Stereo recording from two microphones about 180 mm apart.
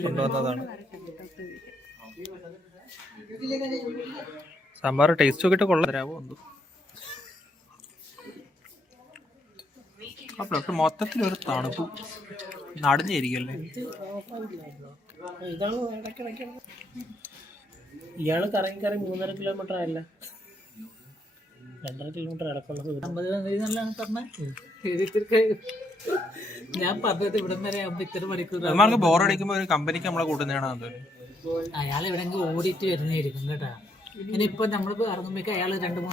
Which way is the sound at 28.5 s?
Centre (ahead or behind).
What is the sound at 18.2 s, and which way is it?
Speech, 15° right (ahead or behind).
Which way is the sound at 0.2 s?
35° right (ahead or behind).